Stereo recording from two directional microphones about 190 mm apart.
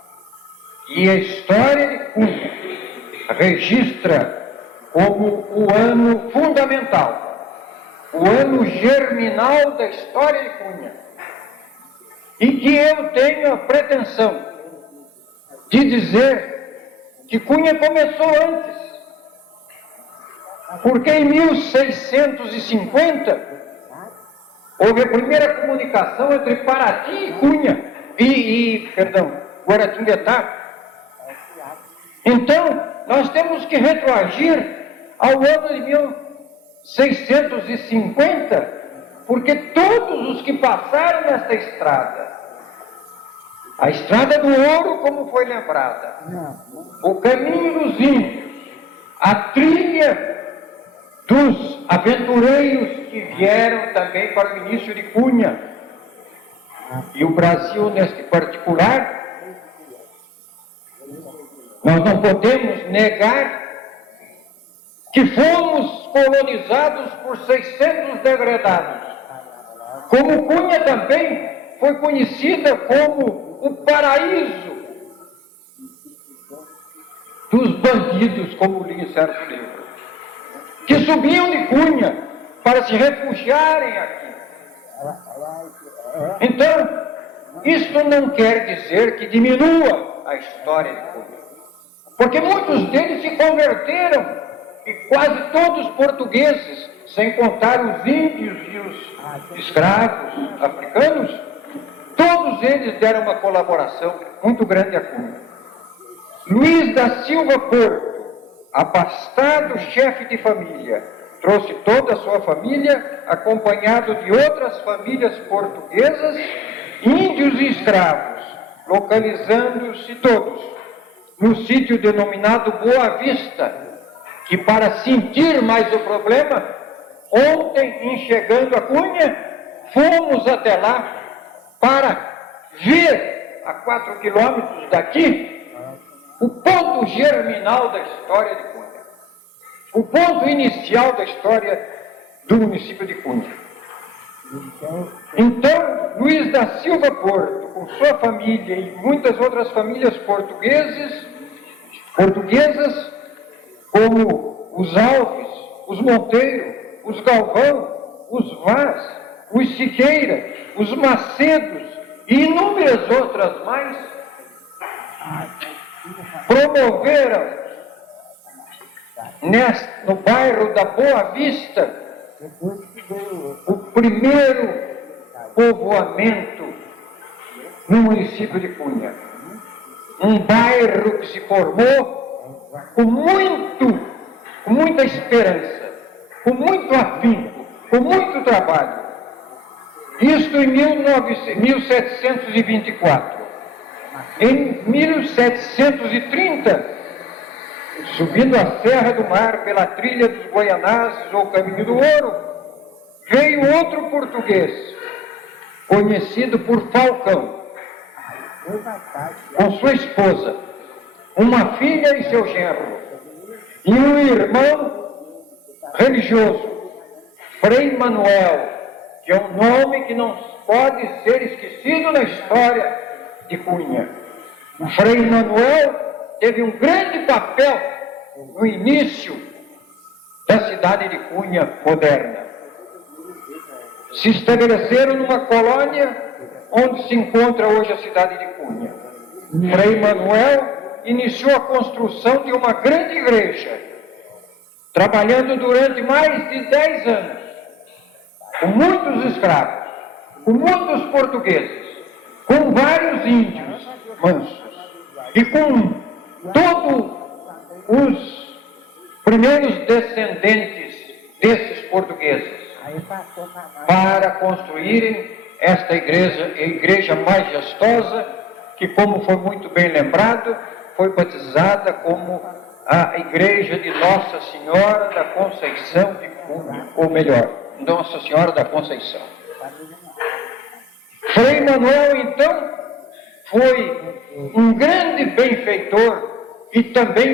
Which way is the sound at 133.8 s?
25° left (ahead or behind).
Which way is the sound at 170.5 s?
25° left (ahead or behind).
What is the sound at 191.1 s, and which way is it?
A man's voice, 25° left (ahead or behind).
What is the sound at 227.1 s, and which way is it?
A man's voice, 20° left (ahead or behind).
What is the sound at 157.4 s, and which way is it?
A man's voice, 30° left (ahead or behind).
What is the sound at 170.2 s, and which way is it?
Speech, 10° left (ahead or behind).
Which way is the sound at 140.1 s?
25° left (ahead or behind).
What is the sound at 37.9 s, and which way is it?
A man's voice, 30° left (ahead or behind).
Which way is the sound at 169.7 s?
25° left (ahead or behind).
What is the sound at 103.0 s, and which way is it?
A man's voice, 25° left (ahead or behind).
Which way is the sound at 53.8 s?
20° left (ahead or behind).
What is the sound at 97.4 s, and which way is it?
A man's voice, 20° left (ahead or behind).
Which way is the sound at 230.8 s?
20° left (ahead or behind).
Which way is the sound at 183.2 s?
25° left (ahead or behind).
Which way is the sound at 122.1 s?
30° left (ahead or behind).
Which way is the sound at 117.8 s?
20° left (ahead or behind).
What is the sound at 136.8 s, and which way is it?
A man's voice, 25° left (ahead or behind).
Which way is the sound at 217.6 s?
20° left (ahead or behind).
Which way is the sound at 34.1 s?
25° left (ahead or behind).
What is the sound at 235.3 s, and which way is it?
A man's voice, 25° left (ahead or behind).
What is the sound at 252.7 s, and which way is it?
A man's voice, 15° left (ahead or behind).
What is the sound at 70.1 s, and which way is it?
A man's voice, 20° left (ahead or behind).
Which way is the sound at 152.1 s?
25° left (ahead or behind).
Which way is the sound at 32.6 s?
25° left (ahead or behind).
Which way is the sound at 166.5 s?
25° left (ahead or behind).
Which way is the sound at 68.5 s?
25° left (ahead or behind).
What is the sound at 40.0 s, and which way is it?
A man's voice, 25° left (ahead or behind).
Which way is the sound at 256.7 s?
25° left (ahead or behind).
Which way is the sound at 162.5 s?
25° left (ahead or behind).